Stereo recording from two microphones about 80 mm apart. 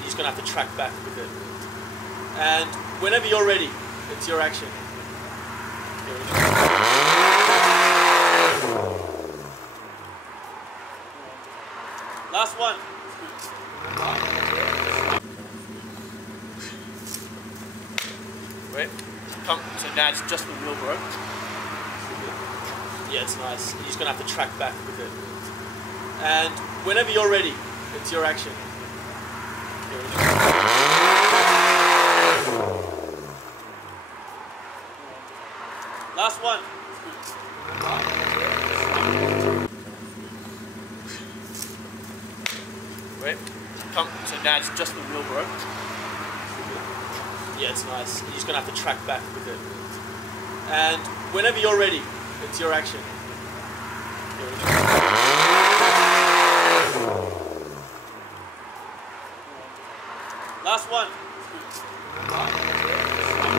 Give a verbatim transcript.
he's going to have to track back with it. And whenever you're ready, it's your action. Here we go. Last one. Wait. Come. So now it's just the wheel, bro. Yeah, it's nice. You're just going to have to track back with it. And whenever you're ready, it's your action. Here we go. Last one. Wait. Come. So now it's just the wheel, bro. Yeah, it's nice. You're just going to have to track back with it. And whenever you're ready, it's your action. Here we go. Last one.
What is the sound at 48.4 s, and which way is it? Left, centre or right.
Speech, centre.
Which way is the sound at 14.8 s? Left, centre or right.
Right.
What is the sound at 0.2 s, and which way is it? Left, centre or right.
Speech, centre.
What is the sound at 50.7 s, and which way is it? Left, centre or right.
Speech, centre.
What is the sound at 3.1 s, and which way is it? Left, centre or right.
Speech, centre.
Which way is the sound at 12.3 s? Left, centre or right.
Centre.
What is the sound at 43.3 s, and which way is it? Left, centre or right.
Speech, left.